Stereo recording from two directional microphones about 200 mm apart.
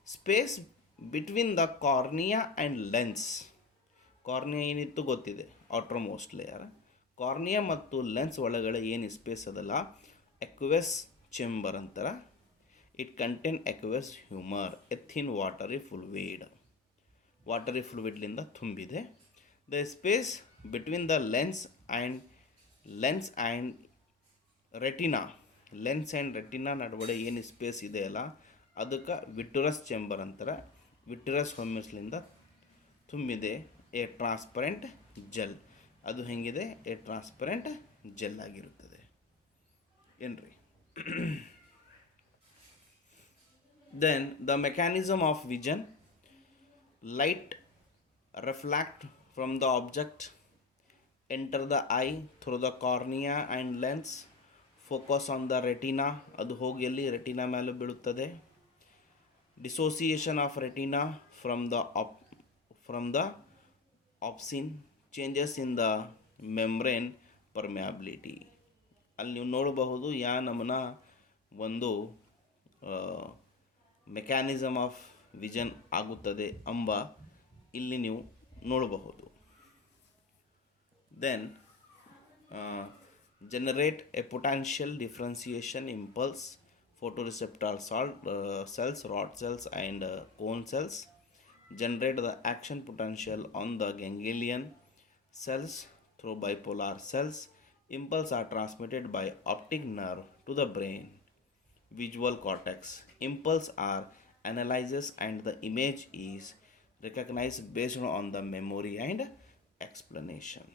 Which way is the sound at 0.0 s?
35° left (ahead or behind).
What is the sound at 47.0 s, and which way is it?
Speech, 40° left (ahead or behind).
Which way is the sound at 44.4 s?
35° left (ahead or behind).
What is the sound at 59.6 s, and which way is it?
Speech, 35° left (ahead or behind).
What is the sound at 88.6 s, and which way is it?
Speech, 35° left (ahead or behind).